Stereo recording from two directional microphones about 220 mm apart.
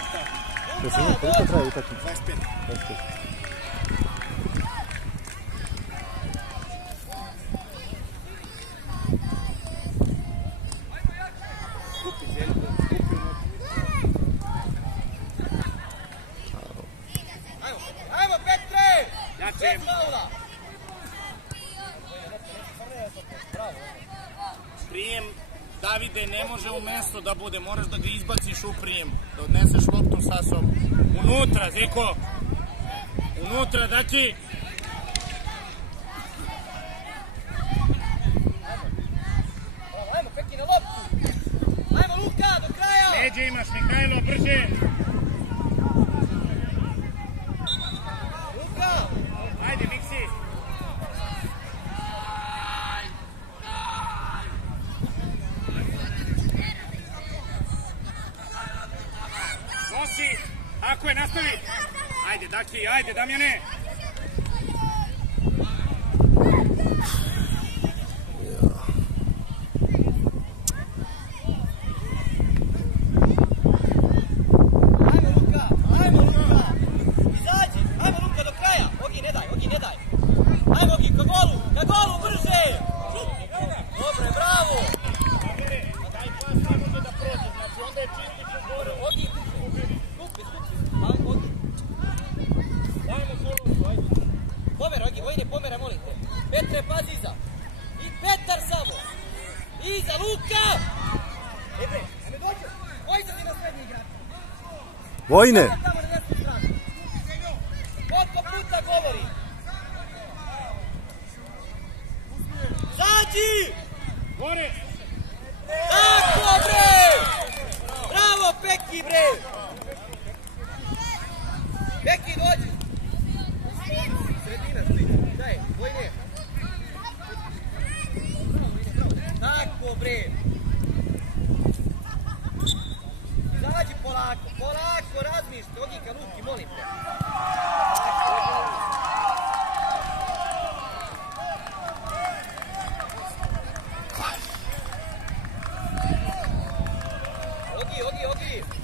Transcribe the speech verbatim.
Спасибо, сколько трава так? двадцать пять. двадцать пять. Prijem, Davide, ne može u mesto da bude, moraš da ga izbaciš u prijem, da odneseš loptu sa sobom. Unutra, Ziko! Unutra, daki! Ajmo, Peki na loptu! Ajmo, Luka, do kraja! Leđe imaš, Mihajlo, brže! Luka! Ajde, Miksi! Ako je, nastavi! Ajde, Daki, ajde, Damjane! Ajmo, Luka! Ajmo, Luka! Izađi! Ajmo, Luka, do kraja! Ogi, ne daj, Ogi, ne daj! Ajmo, Ogi, ka golu! Ka golu, brže! Dobre, bravo! Daj pas ne može da prođe, znači onda je čisti po gore. Ogi, skupi, skupi! Pomer, Ogi, Vojne, pomera, molim te. Petre, pazi iza. I Petar samo. Iza, Luka! Ebe, ajme dođe. Vojne ti na srednji igrač. Vojne! Tamo na desnu stranu. Koliko puta govori? Zađi! Gore! Tako, bre! Bravo, Peki, bre! Peki, dođi! Sredina, sredina, daj, Vojne. Tako, bre. Izađi polako, polako, razmišljate, Ogi ka Luki, molim te. Ogi, Ogi, Ogi.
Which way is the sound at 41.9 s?
50° left (ahead or behind).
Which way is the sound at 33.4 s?
25° right (ahead or behind).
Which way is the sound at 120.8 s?
50° right (ahead or behind).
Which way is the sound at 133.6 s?
50° left (ahead or behind).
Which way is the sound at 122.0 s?
45° left (ahead or behind).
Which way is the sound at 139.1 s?
15° right (ahead or behind).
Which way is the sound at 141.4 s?
20° right (ahead or behind).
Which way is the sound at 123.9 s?
50° left (ahead or behind).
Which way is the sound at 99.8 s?
25° left (ahead or behind).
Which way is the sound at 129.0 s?
55° left (ahead or behind).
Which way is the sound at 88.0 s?
25° right (ahead or behind).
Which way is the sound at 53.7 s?
5° left (ahead or behind).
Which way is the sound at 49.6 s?
45° right (ahead or behind).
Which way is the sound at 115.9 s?
30° left (ahead or behind).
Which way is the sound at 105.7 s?
50° left (ahead or behind).